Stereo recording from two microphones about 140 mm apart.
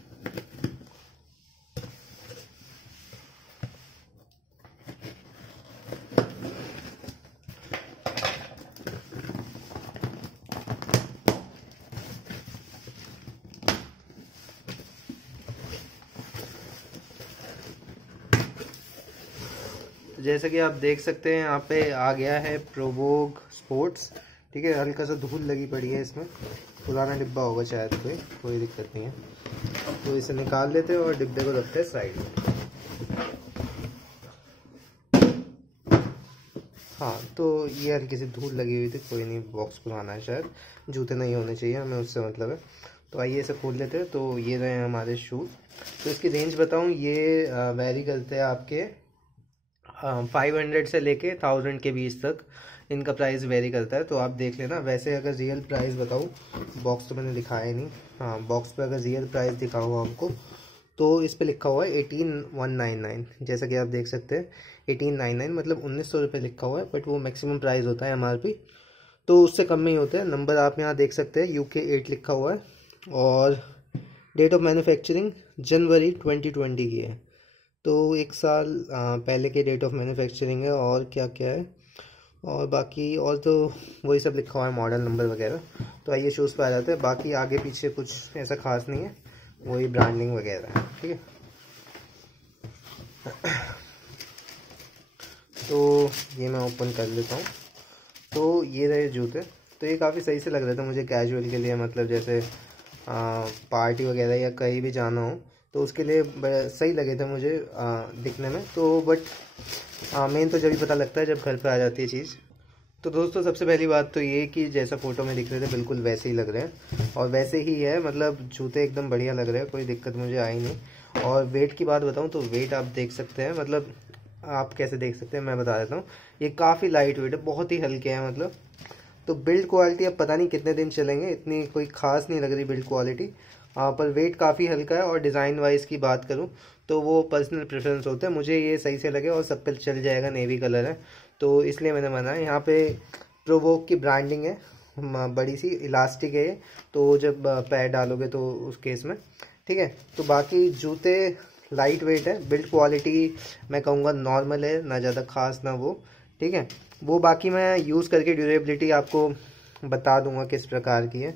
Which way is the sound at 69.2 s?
45° left (ahead or behind).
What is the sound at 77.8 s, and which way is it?
Mantra, 60° left (ahead or behind).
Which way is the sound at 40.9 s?
25° left (ahead or behind).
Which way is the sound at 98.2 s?
20° left (ahead or behind).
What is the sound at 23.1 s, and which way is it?
Speech, 10° left (ahead or behind).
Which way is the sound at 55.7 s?
45° left (ahead or behind).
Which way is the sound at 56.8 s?
35° left (ahead or behind).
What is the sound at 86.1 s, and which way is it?
Speech, 25° left (ahead or behind).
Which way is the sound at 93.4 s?
20° left (ahead or behind).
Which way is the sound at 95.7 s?
10° left (ahead or behind).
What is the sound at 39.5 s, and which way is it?
Speech, 10° left (ahead or behind).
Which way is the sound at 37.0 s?
15° left (ahead or behind).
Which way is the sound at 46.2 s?
10° left (ahead or behind).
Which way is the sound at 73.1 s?
55° left (ahead or behind).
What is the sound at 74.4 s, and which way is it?
Mantra, 50° left (ahead or behind).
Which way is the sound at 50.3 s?
Centre (ahead or behind).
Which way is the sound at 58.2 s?
20° left (ahead or behind).